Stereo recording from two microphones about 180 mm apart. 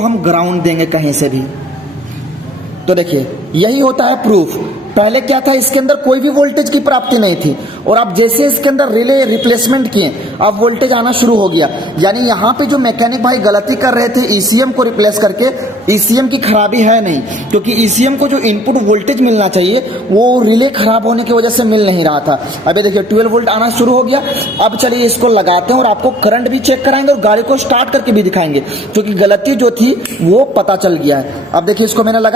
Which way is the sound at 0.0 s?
40° right (ahead or behind).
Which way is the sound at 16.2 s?
30° right (ahead or behind).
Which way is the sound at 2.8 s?
30° right (ahead or behind).